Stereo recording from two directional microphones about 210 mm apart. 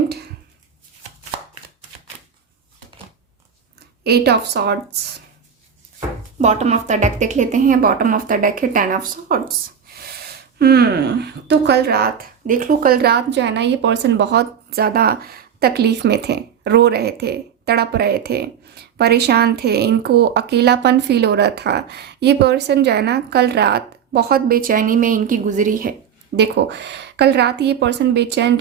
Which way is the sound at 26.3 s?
55° right (ahead or behind).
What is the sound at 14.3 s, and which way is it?
Speech, 50° right (ahead or behind).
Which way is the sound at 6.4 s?
35° right (ahead or behind).